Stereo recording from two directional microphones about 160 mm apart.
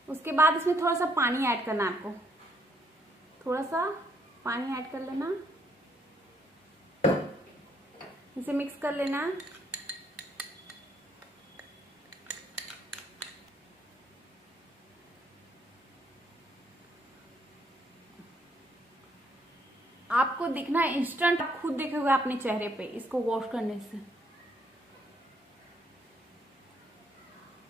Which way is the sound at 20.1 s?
10° right (ahead or behind).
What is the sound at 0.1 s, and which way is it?
A woman's voice, 15° right (ahead or behind).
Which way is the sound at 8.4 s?
10° right (ahead or behind).